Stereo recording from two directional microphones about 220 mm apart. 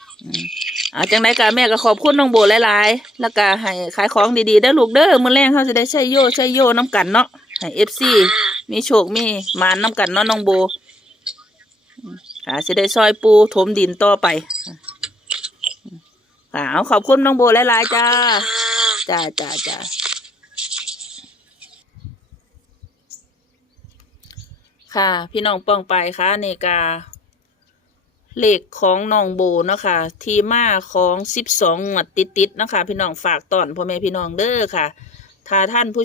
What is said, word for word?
เอาจังไรกะแม่ก็ขอบคุณน้องโบหลายๆแล้วก็ให้ขายของดีๆได้ลูกเด้อมื้อแรงเขาจะได้ใช้โย่ใช้โย่น้ำกันเนาะให้เอฟซีมีโชคมีหมานน้ำกันเนาะน้องโบค่ะจะได้ซอยปูถมดินต่อไปค่ะเอาขอบคุณน้องโบหลายๆจ้าจ้าจ้าจ้าค่ะพี่น้องป้องไปค่ะเนกาเลขของน้องโบเนาะค่ะที่มาของสิบสองงวดติดๆเนาะค่ะพี่น้องฝากตอนพ่อแม่พี่น้องเด้อค่ะถ้าท่านผู้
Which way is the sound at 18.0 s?
15° left (ahead or behind).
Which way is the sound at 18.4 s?
Centre (ahead or behind).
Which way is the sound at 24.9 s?
15° left (ahead or behind).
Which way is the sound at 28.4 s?
35° left (ahead or behind).